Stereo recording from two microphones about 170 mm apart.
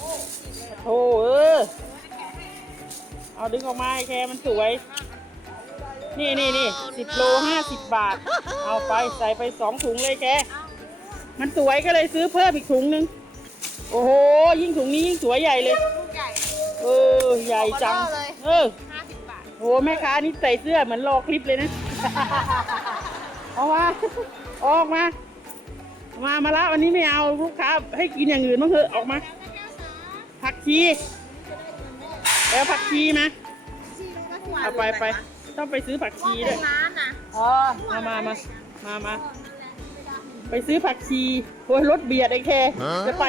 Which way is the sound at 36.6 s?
65° right (ahead or behind).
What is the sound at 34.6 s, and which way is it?
A woman's voice, 5° right (ahead or behind).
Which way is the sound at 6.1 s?
Centre (ahead or behind).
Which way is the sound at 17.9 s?
20° right (ahead or behind).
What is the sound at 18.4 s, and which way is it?
Speech, centre (ahead or behind).